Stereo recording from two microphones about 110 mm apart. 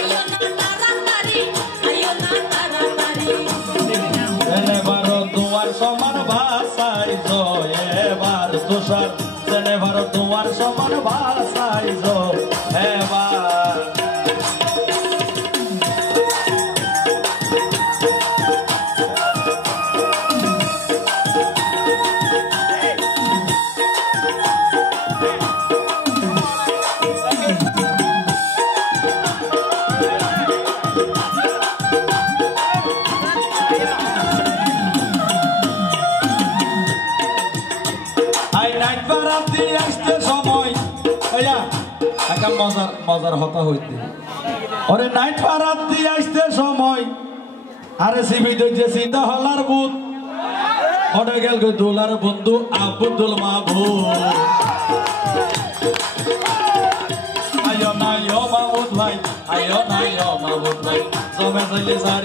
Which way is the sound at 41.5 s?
25° right (ahead or behind).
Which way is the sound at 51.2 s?
20° right (ahead or behind).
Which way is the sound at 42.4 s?
20° right (ahead or behind).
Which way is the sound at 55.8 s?
25° right (ahead or behind).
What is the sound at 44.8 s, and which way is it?
A man's voice, 20° right (ahead or behind).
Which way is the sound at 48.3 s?
25° right (ahead or behind).